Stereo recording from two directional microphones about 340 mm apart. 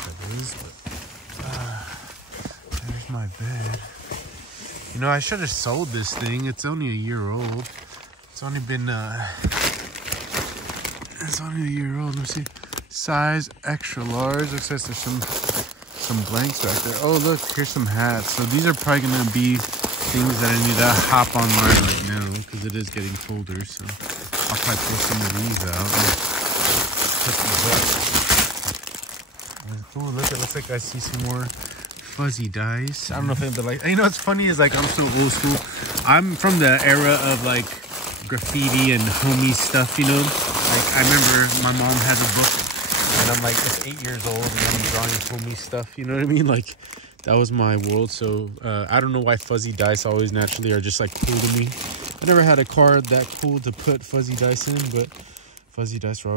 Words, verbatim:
that is, but uh, there's my bed. You know, I should have sold this thing. It's only a year old. It's only been, uh, it's only a year old. Let's see. Size extra large. Looks like there's some, some blanks back there. Oh, look, here's some hats. So these are probably going to be things that I need to hop online right now because it is getting colder. So I'll probably pull some of these out. Put these up. Oh, look, it looks like I see some more fuzzy dice. I don't know if anybody like. You know what's funny is like I'm so old school. I'm from the era of like graffiti and homie stuff. You know, like I remember my mom had a book, and I'm like just eight years old and I'm drawing homie stuff. You know what I mean? Like that was my world. So uh, I don't know why fuzzy dice always naturally are just like cool to me. I never had a card that cool to put fuzzy dice in, but fuzzy dice were always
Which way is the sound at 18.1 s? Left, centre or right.
Centre.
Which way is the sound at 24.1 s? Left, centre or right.
Centre.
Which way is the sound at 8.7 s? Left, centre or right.
Centre.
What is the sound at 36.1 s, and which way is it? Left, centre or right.
Speech, left.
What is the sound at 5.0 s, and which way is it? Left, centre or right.
Speech, centre.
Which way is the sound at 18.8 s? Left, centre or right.
Centre.